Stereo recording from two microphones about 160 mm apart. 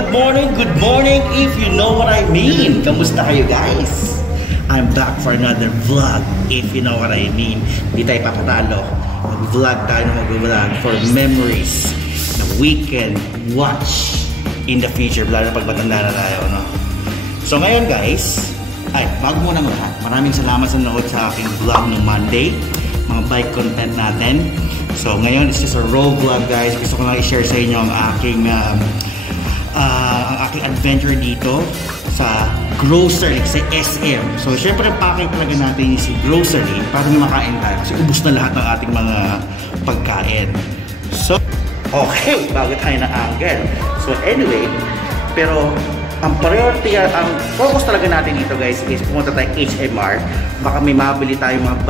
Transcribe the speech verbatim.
Good morning, good morning, if you know what I mean. Kamusta kayo guys? I'm back for another vlog, if you know what I mean. Hindi tayo papatalo. Mag-vlog tayo na mag-vlog for memories na we can watch in the future, lalo na pag matanda na tayo, no? So ngayon guys, ay, bago muna ng lahat, maraming salamat sa nanood sa aking vlog ng Monday, mga bike content natin. So ngayon, it's just a road vlog guys. Gusto ko lang i-share sa inyo ang aking um, uh, ang aking adventure dito sa grocery, sa S M. So syempre package talaga natin si grocery para makain tayo kasi ubos na lahat ng ating mga pagkain. So okay, bago tayo na agad. So anyway, pero ang priority, ang focus talaga natin dito guys is pumunta tayo H M R. Baka may mabili tayong mga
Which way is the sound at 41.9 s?
5° left (ahead or behind).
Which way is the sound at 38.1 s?
55° left (ahead or behind).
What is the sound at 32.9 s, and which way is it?
Speech, 65° left (ahead or behind).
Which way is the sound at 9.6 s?
65° left (ahead or behind).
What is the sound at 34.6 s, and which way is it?
Speech, 50° left (ahead or behind).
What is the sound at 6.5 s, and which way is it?
Speech, 55° left (ahead or behind).